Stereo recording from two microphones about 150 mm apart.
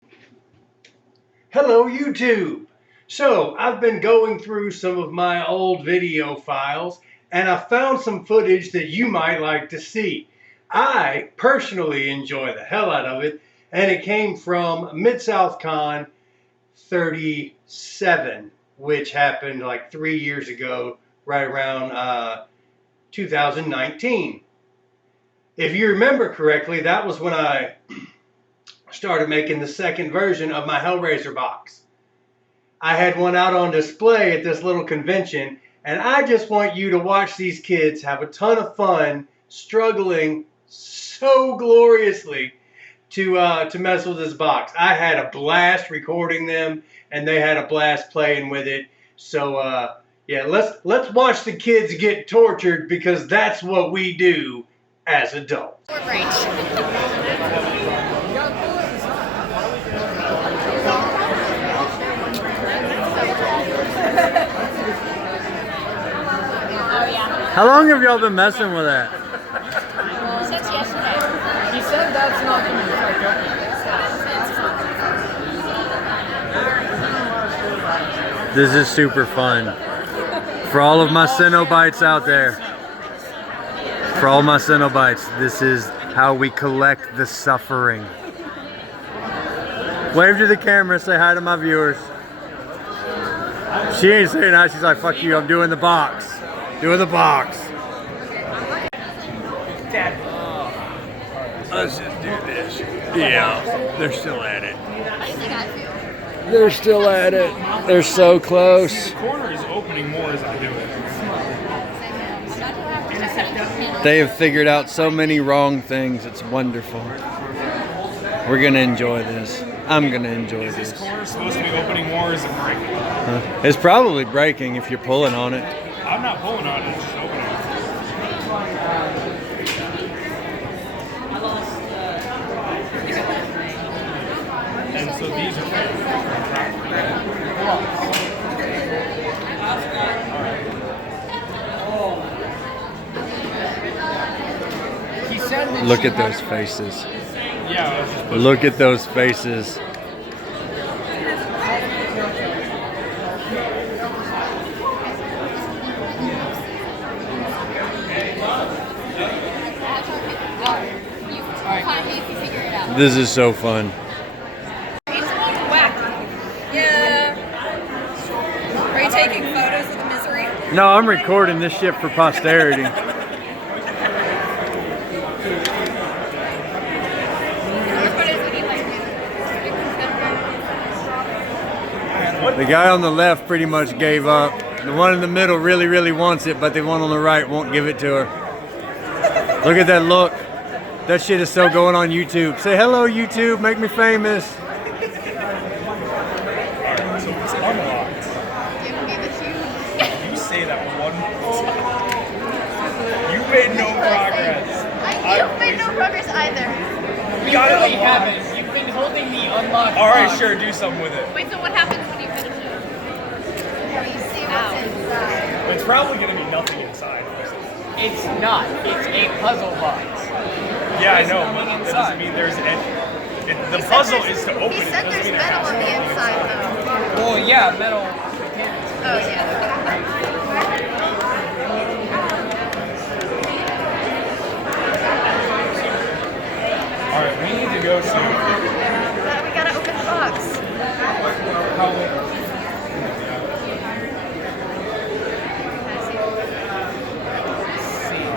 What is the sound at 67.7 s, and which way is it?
A man's voice, 10° right (ahead or behind).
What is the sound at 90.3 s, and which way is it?
Speech, 20° right (ahead or behind).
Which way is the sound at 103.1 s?
Centre (ahead or behind).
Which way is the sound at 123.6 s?
5° left (ahead or behind).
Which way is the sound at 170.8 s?
10° right (ahead or behind).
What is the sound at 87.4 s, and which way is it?
Speech, 20° left (ahead or behind).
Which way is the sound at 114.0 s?
Centre (ahead or behind).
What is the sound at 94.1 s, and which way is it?
Speech, 15° right (ahead or behind).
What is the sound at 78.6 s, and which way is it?
A man's voice, 10° right (ahead or behind).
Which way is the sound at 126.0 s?
15° left (ahead or behind).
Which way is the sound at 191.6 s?
5° right (ahead or behind).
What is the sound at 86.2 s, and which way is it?
Speech, centre (ahead or behind).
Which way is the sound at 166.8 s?
65° right (ahead or behind).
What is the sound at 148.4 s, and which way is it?
Speech, 10° left (ahead or behind).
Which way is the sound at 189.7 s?
Centre (ahead or behind).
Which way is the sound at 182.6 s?
Centre (ahead or behind).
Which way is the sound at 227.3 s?
40° right (ahead or behind).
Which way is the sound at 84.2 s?
Centre (ahead or behind).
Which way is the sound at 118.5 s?
Centre (ahead or behind).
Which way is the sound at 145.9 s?
5° left (ahead or behind).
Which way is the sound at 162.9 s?
Centre (ahead or behind).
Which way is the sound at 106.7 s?
5° left (ahead or behind).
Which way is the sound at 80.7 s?
Centre (ahead or behind).